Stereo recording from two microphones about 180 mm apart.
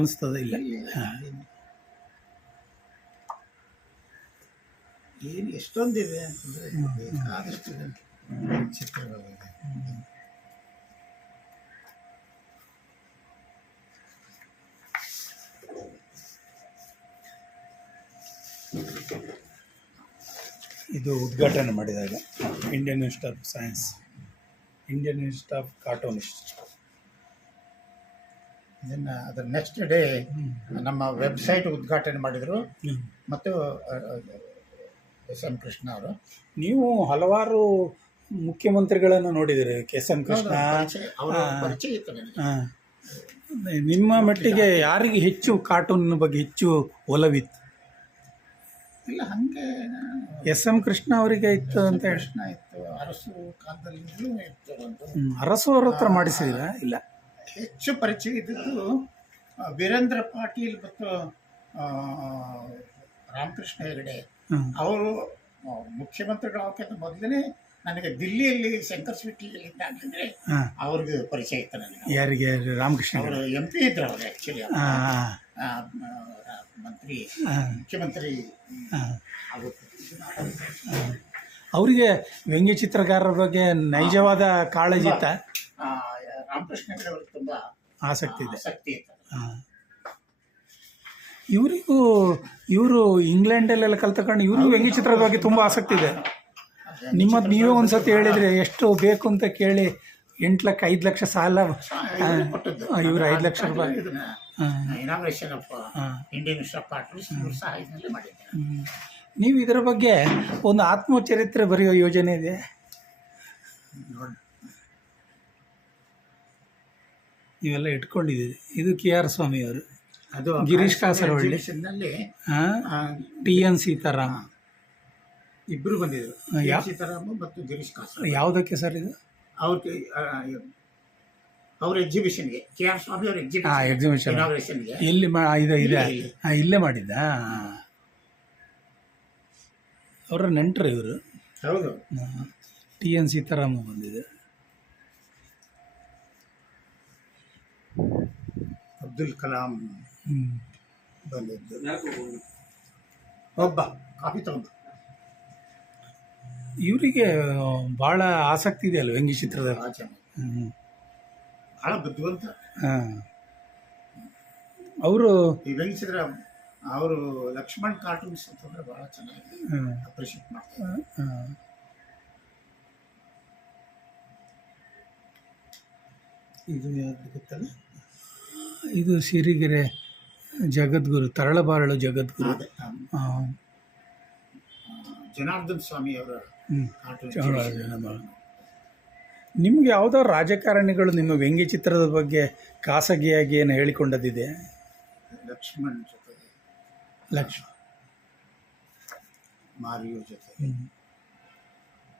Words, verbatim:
ಅನಿಸ್ತದಿಲ್ಲ. ಏನು ಎಷ್ಟೊಂದಿದೆ ಅಂತಂದರೆ ಬೇಕಾದಷ್ಟು ಚಿತ್ರಗಳಿದೆ. ಇದು ಉದ್ಘಾಟನೆ ಮಾಡಿದಾಗ Indian institute of science, Indian institute of cartoonist. ಇದನ್ನು ಅದರ ನೆಕ್ಸ್ಟ್ ಡೇ ನಮ್ಮ ವೆಬ್ಸೈಟ್ ಉದ್ಘಾಟನೆ ಮಾಡಿದರು ಮತ್ತು ಎಸ್ ಎಂ ಕೃಷ್ಣ ಅವರು. ನೀವು ಹಲವಾರು ಮುಖ್ಯಮಂತ್ರಿಗಳನ್ನು ನೋಡಿದ್ದೀರಿ. ಎಸ್ ಎಂ ಕೃಷ್ಣ ಪರಿಚಯ ಇತ್ತು ನನಗೆ. ನಿಮ್ಮ ಮಟ್ಟಿಗೆ ಯಾರಿಗೆ ಹೆಚ್ಚು ಕಾರ್ಟೂನ್ ಬಗ್ಗೆ ಹೆಚ್ಚು ಒಲವಿತ್ತು? ಇಲ್ಲ ಹಾಗೆ ಎಸ್ ಎಂ ಕೃಷ್ಣ ಅವರಿಗೆ ಇತ್ತು ಅಂತ. ಕೃಷ್ಣ ಇತ್ತು, ಅರಸು ಕಾಲದಲ್ಲಿ ಇತ್ತು. ಅರಸು ಅವ್ರ ಹತ್ರ ಮಾಡಿಸಿದ ಇಲ್ಲ. ಹೆಚ್ಚು ಪರಿಚಯ ಇದ್ದದ್ದು ವೀರೇಂದ್ರ ಪಾಟೀಲ್ ಮತ್ತು ರಾಮಕೃಷ್ಣ ಹೆಗಡೆ ಅವರು ಮುಖ್ಯಮಂತ್ರಿಗಳಾಗೋಕ್ಕಿಂತ ಮೊದಲನೇ ನನಗೆ ದಿಲ್ಲಿಯಲ್ಲಿ ಶಂಕರ್ ಸ್ವೀಟಿಯಲ್ಲಿ ಇದ್ದಾಗಂದ್ರೆ ಅವ್ರಿಗೆ ಪರಿಚಯ ಇತ್ತು ನನಗೆ. ಯಾರಿಗೆ? ರಾಮಕೃಷ್ಣ ಅವರು ಎಂ ಪಿ ಇದ್ರು. ಅವರು ಆ್ಯಕ್ಚುಲಿ ಮಂತ್ರಿ ಮುಖ್ಯಮಂತ್ರಿ ಆಗುತ್ತೆ. ಅವರಿಗೆ ವ್ಯಂಗ್ಯ ಚಿತ್ರಕಾರರ ಬಗ್ಗೆ ನೈಜವಾದ ಕಾಳಜಿ ಇತ್ತ. ರಾಮಕೃಷ್ಣ ಹೆಗಡೆ ಅವ್ರಿಗೆ ತುಂಬ ಆಸಕ್ತಿ ಇದೆ, ಆಸಕ್ತಿ ಇತ್ತು. ಇವರಿಗೂ ಇವರು ಇಂಗ್ಲೆಂಡಲ್ಲೆಲ್ಲ ಕಲ್ತಕೊಂಡು ಇವರು ವ್ಯಂಗ್ಯ ಚಿತ್ರದ ಬಗ್ಗೆ ತುಂಬ ಆಸಕ್ತಿ ಇದೆ. ನಿಮ್ಮದು ನೀವೇ ಒಂದು ಸತಿ ಹೇಳಿದರೆ ಎಷ್ಟು ಬೇಕು ಅಂತ ಕೇಳಿ ಎಂಟು ಲಕ್ಷ ಐದು ಲಕ್ಷ ಸಾಲ ಇವರು ಐದು ಲಕ್ಷ ರೂಪಾಯಿ inauguration of Indian institute of cartoonist ಸಹಾಯದಲ್ಲಿ ಮಾಡಿದ್ದಾರೆ. ನೀವು ಇದರ ಬಗ್ಗೆ ಒಂದು ಆತ್ಮಚರಿತ್ರೆ ಬರೆಯೋ ಯೋಜನೆ ಇದೆ ನೋಡಿ, ನೀವೆಲ್ಲ ಇಟ್ಕೊಂಡಿದ್ದೀರಿ. ಇದು ಕೆ ಆರ್ ಸ್ವಾಮಿ ಅವರು, ಅದು ಗಿರೀಶ್ ಕಾಸರವಳ್ಳಿ, ಟಿ ಎನ್ ಸೀತಾರಾಮ್ ಇಬ್ಬರು ಬಂದಿದ್ದರು. ಸೀತಾರಾಮ್ ಮತ್ತು ಗಿರೀಶ್ ಕಾಸರ. ಯಾವುದಕ್ಕೆ ಸರ್ ಇದು? ಅವ್ರಿಗೆ ಅವ್ರ ಎಕ್ಸಿಬಿಷನ್ಗೆ, ಕೆ ಆರ್ ಸ್ವಾಮಿ ಅವ್ರ ಎಕ್ಸಿಬಿಷನ್ ಇನಾಗ್ರೇಷನ್ಗೆ. ಎಲ್ಲಿ ಇದೆ? ಇದೆ ಇಲ್ಲೇ ಮಾಡಿದ್ದ. ಅವರ ನೆಂಟರು ಇವರು. ಹೌದು, ಟಿ ಎನ್ ಸೀತಾರಾಮ ಬಂದಿದೆ. ಅಬ್ದುಲ್ ಕಲಾಂ ಬಂದಿದ್ದು. ಒಬ್ಬ ಕಾಫಿ ತಗೊಂಡ. ಇವರಿಗೆ ಭಾಳ ಆಸಕ್ತಿ ಇದೆ ಅಲ್ಲ ವ್ಯಂಗ್ಯ ಚಿತ್ರದ. ಹ್ಞೂ ಭಾಳ ಬುದ್ಧಿವಂತ. ಹಾಂ, ಅವರು ಈ ವ್ಯಂಗ್ಯ ಚಿತ್ರ ಅವರು ಲಕ್ಷ್ಮಣ್ ಕಾರ್ಟೂನ್ಸ್ ಅಂತಂದರೆ ಭಾಳ ಚೆನ್ನಾಗಿ ಅಪ್ರಿಷಿಯೇಟ್ ಮಾಡ್ತಾರೆ. ಇದು ಯಾವುದು ಗೊತ್ತಲ್ಲ? ಇದು ಸಿರಿಗೆರೆ ಜಗದ್ಗುರು, ತರಳಬಾರಳು ಜಗದ್ಗುರು ಜನಾರ್ದನ್ ಸ್ವಾಮಿ ಅವರ ಕಾರ್ಟೂನ್. ನಿಮ್ಗೆ ಯಾವುದಾದ್ರು ರಾಜಕಾರಣಿಗಳು ನಿಮ್ಮ ವ್ಯಂಗ್ಯ ಚಿತ್ರದ ಬಗ್ಗೆ ಖಾಸಗಿಯಾಗಿ ಏನು ಹೇಳಿಕೊಂಡದಿದೆ? ಲಕ್ಷ್ಮಣ್ ಜೊತೆ, ಲಕ್ಷ್ಮಣ್ ಮಾರಿಯೋ ಜೊತೆ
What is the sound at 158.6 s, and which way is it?
Speech, 10° right (ahead or behind).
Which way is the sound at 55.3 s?
15° right (ahead or behind).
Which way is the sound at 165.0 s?
20° right (ahead or behind).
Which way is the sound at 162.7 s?
15° right (ahead or behind).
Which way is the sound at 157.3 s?
10° right (ahead or behind).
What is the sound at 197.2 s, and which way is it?
A man's voice, 20° right (ahead or behind).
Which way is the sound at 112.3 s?
10° right (ahead or behind).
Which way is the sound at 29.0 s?
20° right (ahead or behind).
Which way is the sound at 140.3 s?
35° right (ahead or behind).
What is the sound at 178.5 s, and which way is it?
Speech, 25° right (ahead or behind).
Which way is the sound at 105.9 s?
5° right (ahead or behind).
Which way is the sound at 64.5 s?
15° right (ahead or behind).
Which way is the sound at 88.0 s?
20° right (ahead or behind).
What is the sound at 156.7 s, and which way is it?
Speech, 10° right (ahead or behind).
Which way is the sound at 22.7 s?
5° right (ahead or behind).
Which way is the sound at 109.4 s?
20° right (ahead or behind).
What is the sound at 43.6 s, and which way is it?
Speech, 20° right (ahead or behind).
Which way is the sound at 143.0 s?
30° right (ahead or behind).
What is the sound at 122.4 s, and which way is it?
Speech, 5° left (ahead or behind).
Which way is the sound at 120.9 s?
5° left (ahead or behind).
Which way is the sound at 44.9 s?
25° right (ahead or behind).